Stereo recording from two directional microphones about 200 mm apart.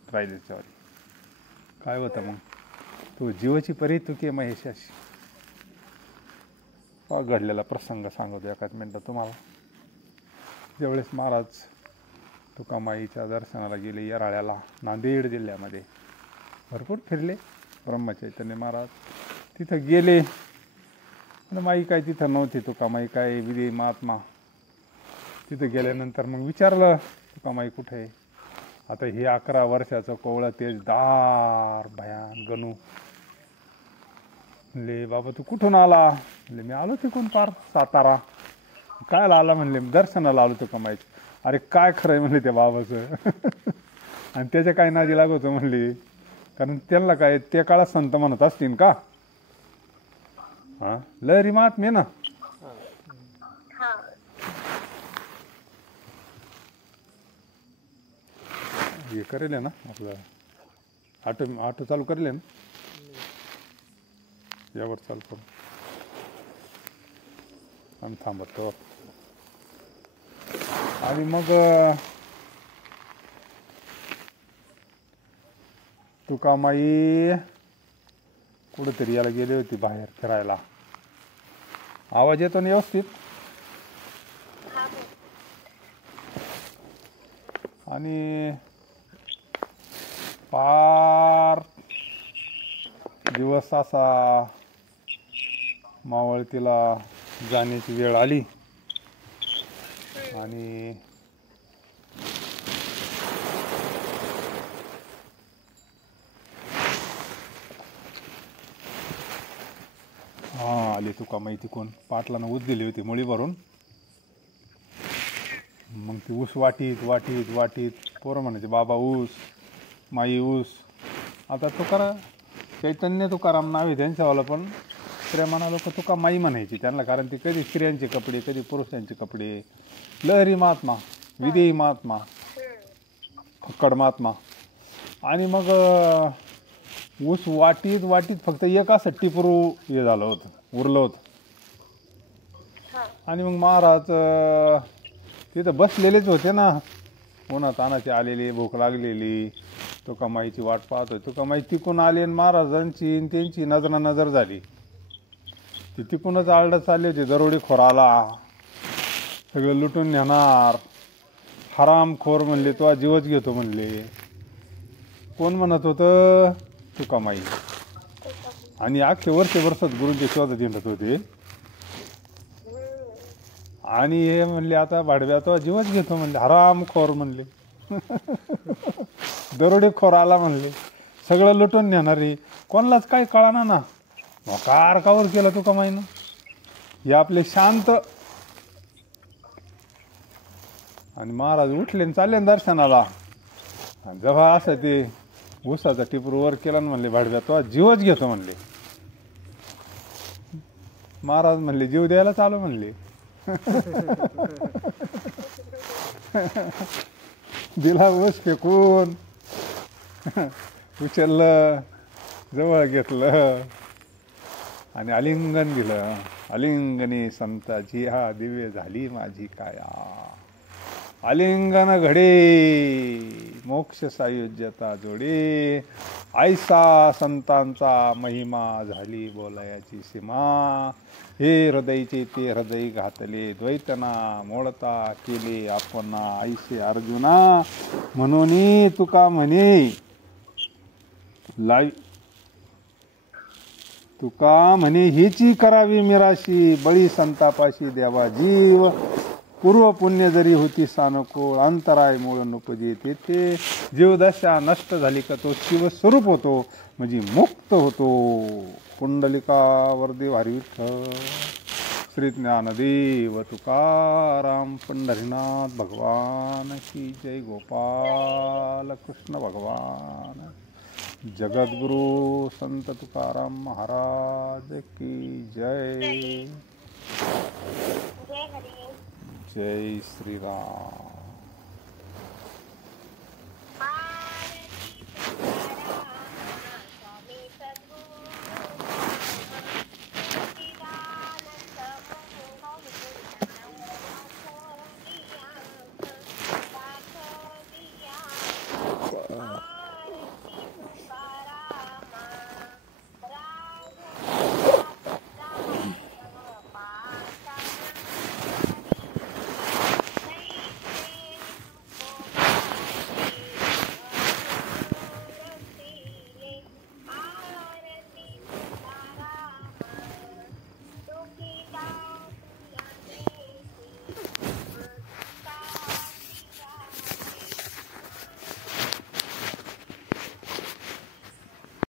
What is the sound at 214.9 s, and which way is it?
Speech, 35° left (ahead or behind).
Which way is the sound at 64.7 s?
45° left (ahead or behind).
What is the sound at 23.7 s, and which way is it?
Speech, 45° left (ahead or behind).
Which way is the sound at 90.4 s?
40° left (ahead or behind).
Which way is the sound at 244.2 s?
40° left (ahead or behind).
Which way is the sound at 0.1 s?
40° left (ahead or behind).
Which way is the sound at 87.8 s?
35° left (ahead or behind).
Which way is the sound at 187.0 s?
35° left (ahead or behind).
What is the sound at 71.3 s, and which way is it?
Speech, 45° left (ahead or behind).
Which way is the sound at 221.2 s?
40° left (ahead or behind).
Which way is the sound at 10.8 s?
40° left (ahead or behind).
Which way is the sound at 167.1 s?
35° left (ahead or behind).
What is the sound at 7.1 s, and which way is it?
Speech, 35° left (ahead or behind).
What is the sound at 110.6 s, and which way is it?
Speech, 30° left (ahead or behind).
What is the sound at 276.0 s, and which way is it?
Speech, 65° left (ahead or behind).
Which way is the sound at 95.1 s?
60° left (ahead or behind).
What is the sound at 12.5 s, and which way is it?
Speech, 40° left (ahead or behind).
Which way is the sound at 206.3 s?
35° left (ahead or behind).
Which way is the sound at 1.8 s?
45° left (ahead or behind).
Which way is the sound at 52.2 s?
60° left (ahead or behind).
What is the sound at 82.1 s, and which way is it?
Speech, 55° left (ahead or behind).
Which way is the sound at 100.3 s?
40° left (ahead or behind).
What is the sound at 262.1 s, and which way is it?
Speech, 35° left (ahead or behind).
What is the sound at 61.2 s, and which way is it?
Speech, 40° left (ahead or behind).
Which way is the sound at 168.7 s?
35° left (ahead or behind).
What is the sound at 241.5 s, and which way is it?
Speech, 40° left (ahead or behind).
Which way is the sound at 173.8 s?
35° left (ahead or behind).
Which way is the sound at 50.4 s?
45° left (ahead or behind).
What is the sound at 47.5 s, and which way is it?
Speech, 40° left (ahead or behind).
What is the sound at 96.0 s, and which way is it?
Speech, 40° left (ahead or behind).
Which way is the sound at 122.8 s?
25° left (ahead or behind).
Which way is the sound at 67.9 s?
40° left (ahead or behind).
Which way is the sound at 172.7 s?
60° left (ahead or behind).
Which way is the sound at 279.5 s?
35° left (ahead or behind).